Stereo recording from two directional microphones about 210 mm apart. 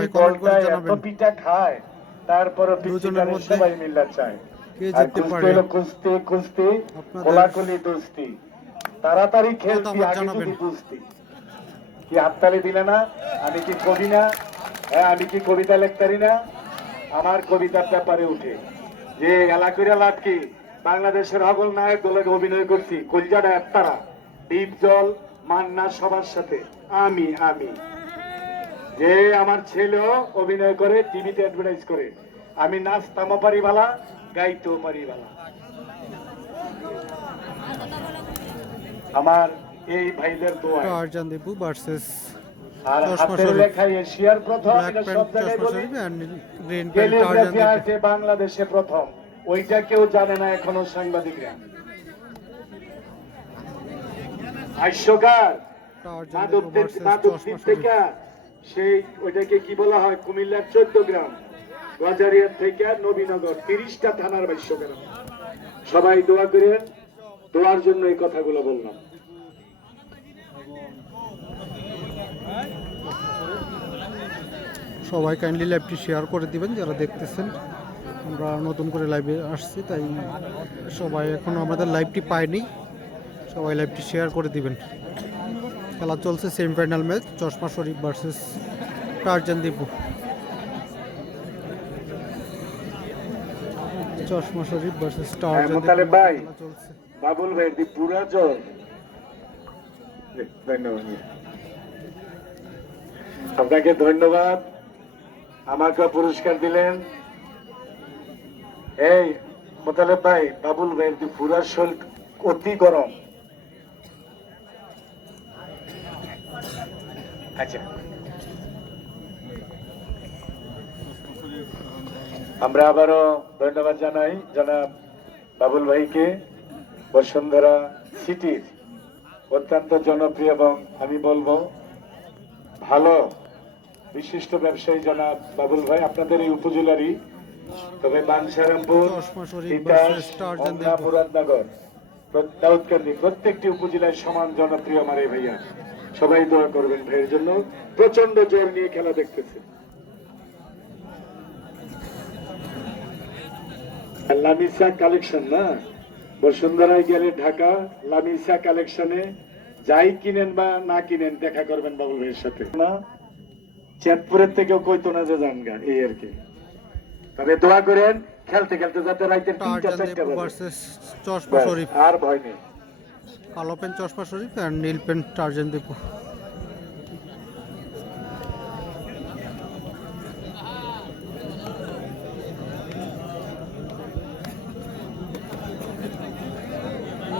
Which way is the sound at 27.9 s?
35° right (ahead or behind).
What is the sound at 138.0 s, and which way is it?
A man's voice, 40° left (ahead or behind).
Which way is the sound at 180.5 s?
20° left (ahead or behind).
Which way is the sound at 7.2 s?
Centre (ahead or behind).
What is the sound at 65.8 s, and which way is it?
A man's voice, 50° left (ahead or behind).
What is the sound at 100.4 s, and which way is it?
A man's voice, 50° right (ahead or behind).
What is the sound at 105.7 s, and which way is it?
Speech, 30° right (ahead or behind).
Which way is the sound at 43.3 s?
5° left (ahead or behind).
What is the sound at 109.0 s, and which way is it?
A man's voice, 25° right (ahead or behind).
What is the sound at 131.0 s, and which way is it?
Speech, 30° left (ahead or behind).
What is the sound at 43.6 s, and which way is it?
Speech, 20° left (ahead or behind).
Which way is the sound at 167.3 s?
45° right (ahead or behind).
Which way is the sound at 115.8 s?
35° left (ahead or behind).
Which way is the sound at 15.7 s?
30° left (ahead or behind).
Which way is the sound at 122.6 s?
10° left (ahead or behind).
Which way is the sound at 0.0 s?
Centre (ahead or behind).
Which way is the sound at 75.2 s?
Centre (ahead or behind).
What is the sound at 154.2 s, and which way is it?
A man's voice, 45° left (ahead or behind).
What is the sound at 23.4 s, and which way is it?
A man's voice, 45° left (ahead or behind).